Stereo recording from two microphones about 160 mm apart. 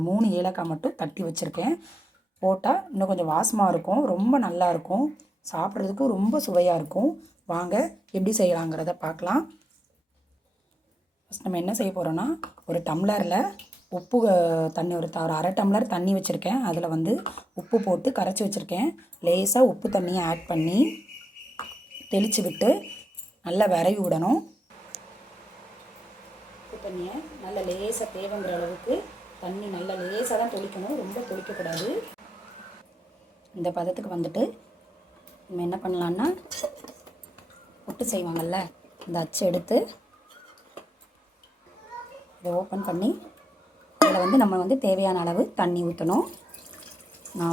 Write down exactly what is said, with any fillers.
மூணு ஏலக்காய் மட்டும் தட்டி வச்சுருக்கேன். போட்டால் இன்னும் கொஞ்சம் வாசமாக இருக்கும், ரொம்ப நல்லாயிருக்கும், சாப்பிட்றதுக்கும் ரொம்ப சுவையாக இருக்கும். வாங்க எப்படி செய்யலாங்கிறத பார்க்கலாம். ஃபஸ்ட் நம்ம என்ன செய்ய போகிறோன்னா, ஒரு டம்ளரில் உப்பு தண்ணி ஒரு ஒரு அரை டம்ளர் தண்ணி வச்சுருக்கேன். அதில் வந்து உப்பு போட்டு கரைச்சி வச்சுருக்கேன். லேசாக உப்பு தண்ணியை ஆட் பண்ணி தெளித்து விட்டு நல்லா விரவி விடணும். உப்பு தண்ணியை நல்லா லேசாக தேவைங்கிற அளவுக்கு தண்ணி நல்லா லேசாக தான் தொளிக்கணும், ரொம்ப தொளிக்கக்கூடாது. இந்த பதத்துக்கு வந்துட்டு நம்ம என்ன பண்ணலான்னா, புட்டு செய்வாங்கள்ல இந்த அச்சு எடுத்து இதை ஓப்பன் பண்ணி இதில் வந்து நம்ம வந்து தேவையான அளவு தண்ணி ஊற்றணும்.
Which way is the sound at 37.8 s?
20° left (ahead or behind).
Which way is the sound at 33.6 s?
Centre (ahead or behind).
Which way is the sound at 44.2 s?
15° left (ahead or behind).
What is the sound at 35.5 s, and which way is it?
Speech, 10° left (ahead or behind).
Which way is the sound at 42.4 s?
15° left (ahead or behind).